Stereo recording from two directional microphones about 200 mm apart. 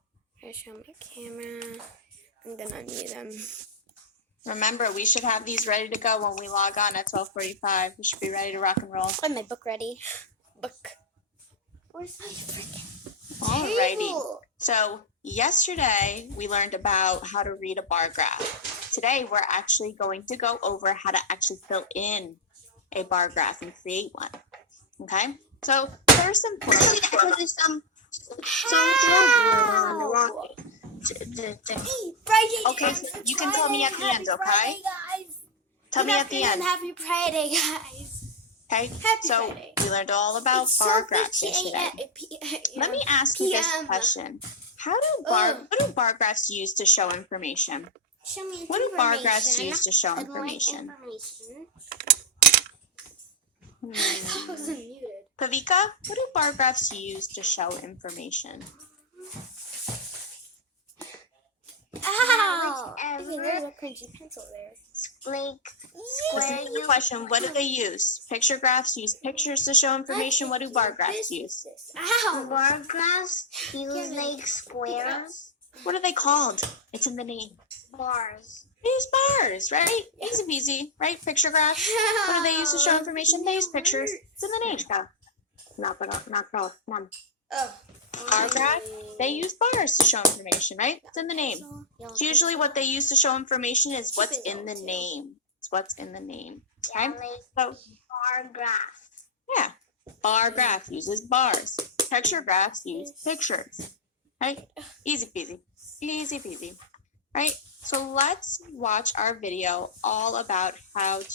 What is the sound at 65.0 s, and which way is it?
Speech, 40° left (ahead or behind).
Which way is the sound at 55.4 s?
40° left (ahead or behind).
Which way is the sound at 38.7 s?
40° left (ahead or behind).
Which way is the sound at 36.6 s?
5° left (ahead or behind).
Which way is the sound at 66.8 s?
35° left (ahead or behind).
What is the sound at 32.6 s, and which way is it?
Speech, 35° left (ahead or behind).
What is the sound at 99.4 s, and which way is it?
Sneeze, 40° left (ahead or behind).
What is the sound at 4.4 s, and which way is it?
A woman's voice, 40° left (ahead or behind).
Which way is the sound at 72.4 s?
35° left (ahead or behind).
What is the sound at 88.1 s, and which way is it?
Speech, 40° left (ahead or behind).